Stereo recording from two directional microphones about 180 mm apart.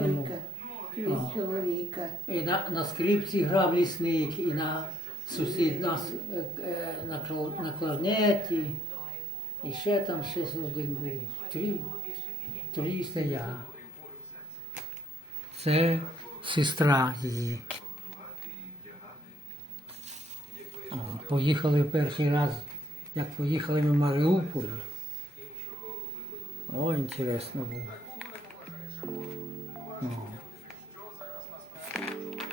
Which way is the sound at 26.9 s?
35° right (ahead or behind).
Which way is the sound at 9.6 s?
25° left (ahead or behind).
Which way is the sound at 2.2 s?
20° left (ahead or behind).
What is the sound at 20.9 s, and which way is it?
Speech, 30° right (ahead or behind).